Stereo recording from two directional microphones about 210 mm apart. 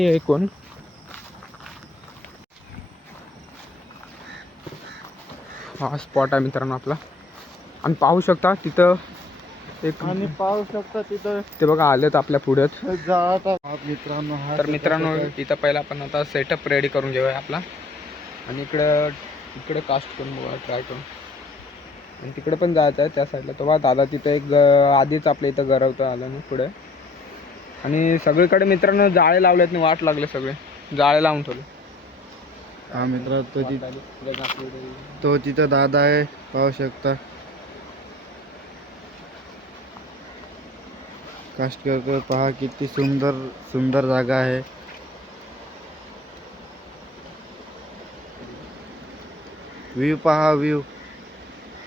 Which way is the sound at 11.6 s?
10° left (ahead or behind).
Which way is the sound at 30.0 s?
10° left (ahead or behind).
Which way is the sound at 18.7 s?
15° left (ahead or behind).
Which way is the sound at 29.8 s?
25° left (ahead or behind).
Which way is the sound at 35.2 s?
60° right (ahead or behind).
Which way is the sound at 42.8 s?
20° right (ahead or behind).